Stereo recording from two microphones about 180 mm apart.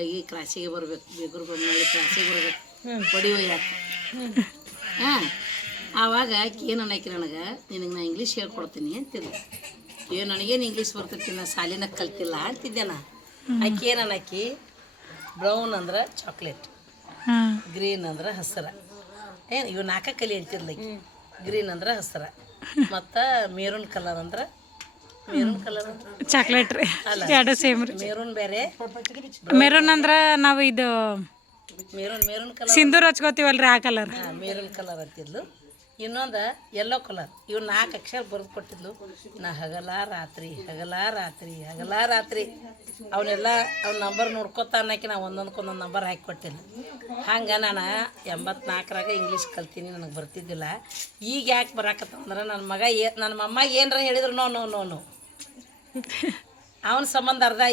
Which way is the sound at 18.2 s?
30° right (ahead or behind).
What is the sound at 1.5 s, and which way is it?
Speech, 35° right (ahead or behind).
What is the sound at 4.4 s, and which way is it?
Speech, 10° right (ahead or behind).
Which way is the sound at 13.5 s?
5° right (ahead or behind).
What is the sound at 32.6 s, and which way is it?
Speech, 10° right (ahead or behind).